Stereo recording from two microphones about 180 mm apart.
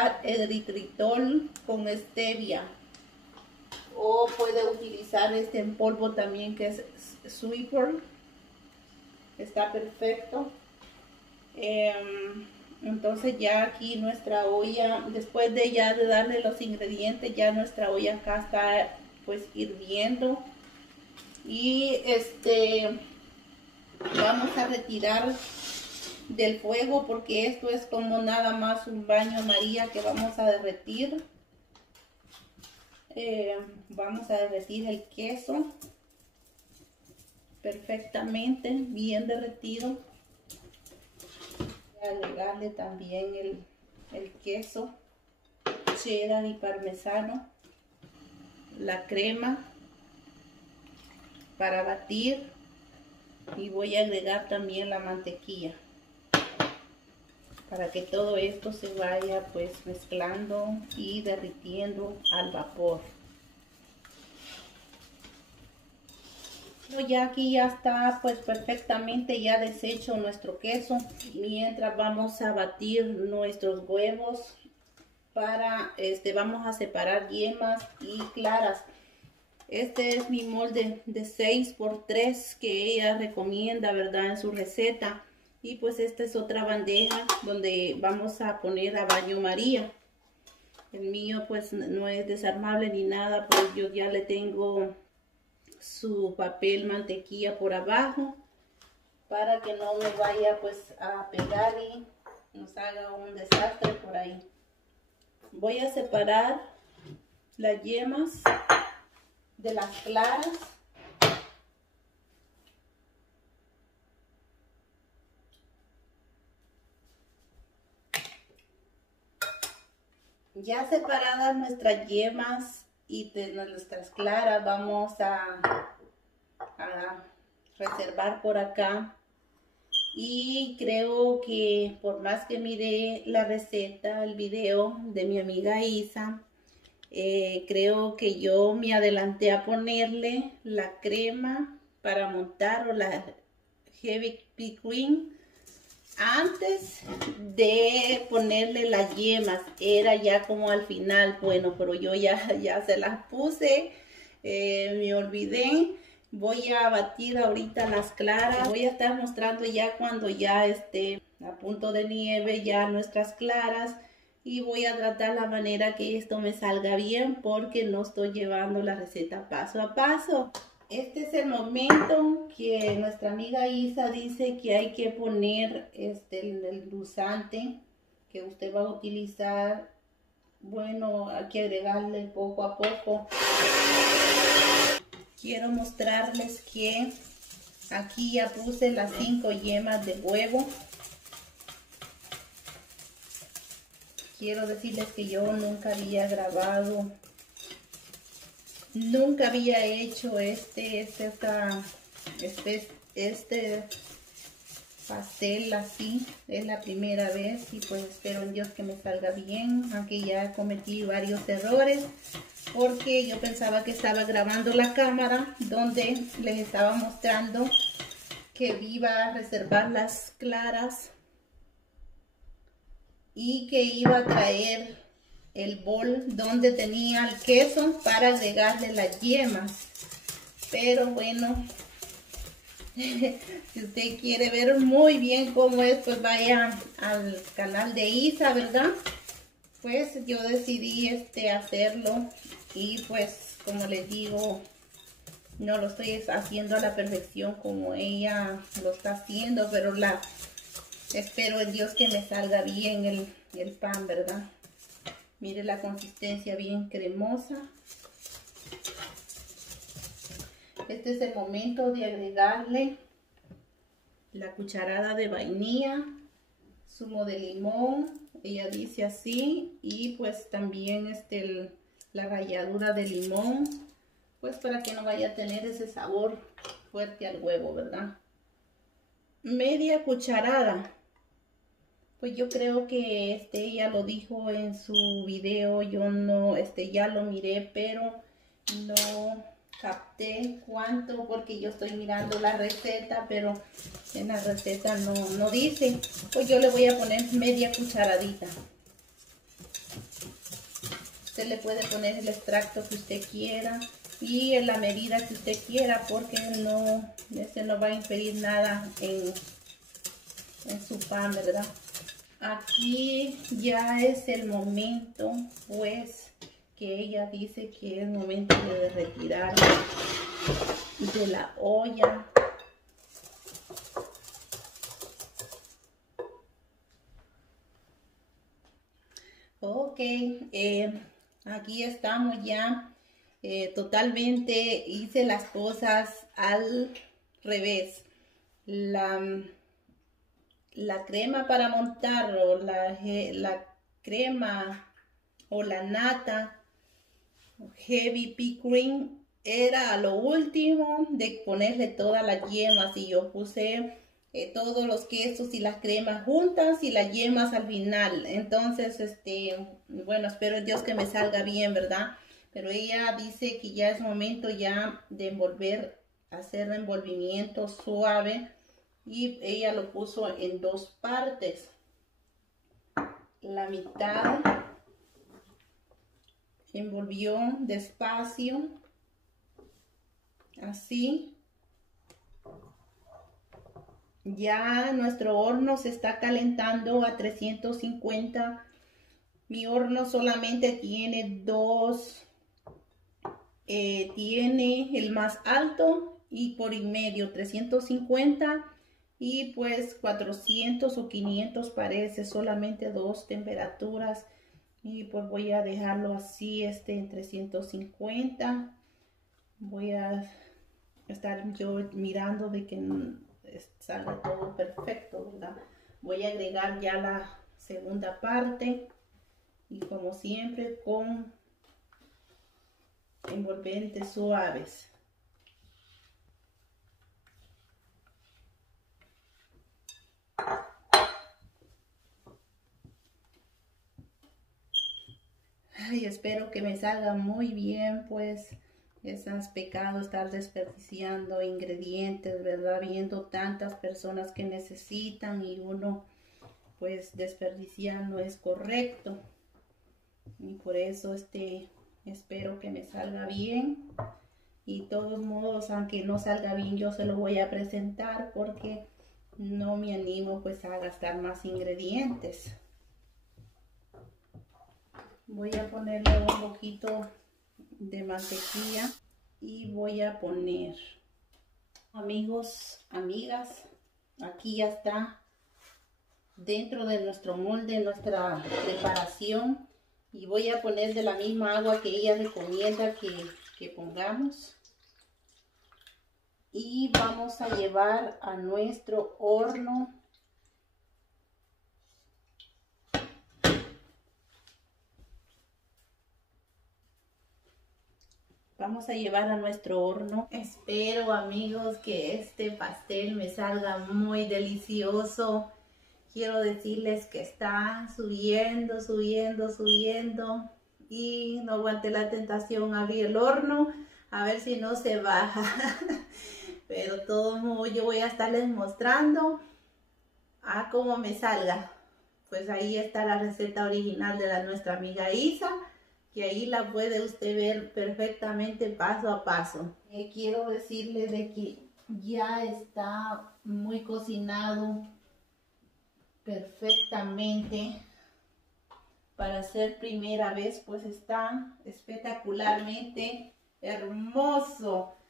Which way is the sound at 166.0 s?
45° right (ahead or behind).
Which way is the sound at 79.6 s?
50° right (ahead or behind).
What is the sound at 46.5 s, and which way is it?
Speech, 45° right (ahead or behind).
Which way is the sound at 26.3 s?
45° right (ahead or behind).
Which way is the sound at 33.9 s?
40° right (ahead or behind).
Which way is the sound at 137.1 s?
55° right (ahead or behind).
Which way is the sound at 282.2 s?
55° right (ahead or behind).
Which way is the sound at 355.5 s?
55° right (ahead or behind).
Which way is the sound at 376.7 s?
60° right (ahead or behind).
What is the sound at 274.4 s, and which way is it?
Speech, 70° right (ahead or behind).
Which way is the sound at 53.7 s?
40° right (ahead or behind).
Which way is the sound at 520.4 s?
15° right (ahead or behind).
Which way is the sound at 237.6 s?
55° right (ahead or behind).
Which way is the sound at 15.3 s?
50° right (ahead or behind).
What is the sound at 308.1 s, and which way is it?
Speech, 55° right (ahead or behind).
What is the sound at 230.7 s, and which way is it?
Speech, 55° right (ahead or behind).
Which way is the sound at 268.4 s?
70° right (ahead or behind).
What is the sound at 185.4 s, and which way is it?
A woman's voice, 60° right (ahead or behind).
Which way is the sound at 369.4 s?
50° right (ahead or behind).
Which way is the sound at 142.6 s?
60° right (ahead or behind).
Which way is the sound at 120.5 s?
45° right (ahead or behind).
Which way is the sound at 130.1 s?
45° right (ahead or behind).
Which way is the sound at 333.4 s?
55° right (ahead or behind).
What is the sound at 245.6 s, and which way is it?
A woman's voice, 55° right (ahead or behind).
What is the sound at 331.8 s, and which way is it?
A woman's voice, 55° right (ahead or behind).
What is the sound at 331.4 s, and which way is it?
Speech, 55° right (ahead or behind).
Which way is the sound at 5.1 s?
50° right (ahead or behind).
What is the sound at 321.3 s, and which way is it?
Speech, 50° right (ahead or behind).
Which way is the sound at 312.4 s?
70° right (ahead or behind).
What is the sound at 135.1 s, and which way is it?
A woman's voice, 55° right (ahead or behind).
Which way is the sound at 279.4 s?
55° right (ahead or behind).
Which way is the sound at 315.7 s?
55° right (ahead or behind).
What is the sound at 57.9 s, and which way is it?
Speech, 40° right (ahead or behind).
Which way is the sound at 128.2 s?
45° right (ahead or behind).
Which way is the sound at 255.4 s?
55° right (ahead or behind).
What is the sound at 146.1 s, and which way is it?
Speech, 55° right (ahead or behind).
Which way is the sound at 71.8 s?
55° right (ahead or behind).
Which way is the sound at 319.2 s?
65° right (ahead or behind).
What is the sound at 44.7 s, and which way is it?
Speech, 45° right (ahead or behind).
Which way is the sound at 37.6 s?
45° right (ahead or behind).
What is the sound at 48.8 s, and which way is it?
A woman's voice, 50° right (ahead or behind).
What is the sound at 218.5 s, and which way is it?
Speech, 55° right (ahead or behind).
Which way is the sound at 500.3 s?
15° right (ahead or behind).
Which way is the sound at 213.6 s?
55° right (ahead or behind).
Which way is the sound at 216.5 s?
55° right (ahead or behind).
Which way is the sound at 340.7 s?
55° right (ahead or behind).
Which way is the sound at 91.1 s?
60° right (ahead or behind).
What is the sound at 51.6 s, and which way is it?
A woman's voice, 50° right (ahead or behind).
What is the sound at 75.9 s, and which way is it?
Speech, 50° right (ahead or behind).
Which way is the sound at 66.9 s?
50° right (ahead or behind).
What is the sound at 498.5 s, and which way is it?
Speech, 45° right (ahead or behind).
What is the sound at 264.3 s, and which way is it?
Speech, 75° right (ahead or behind).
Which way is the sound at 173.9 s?
45° right (ahead or behind).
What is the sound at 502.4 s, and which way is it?
A woman's voice, 10° right (ahead or behind).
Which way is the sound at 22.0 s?
25° right (ahead or behind).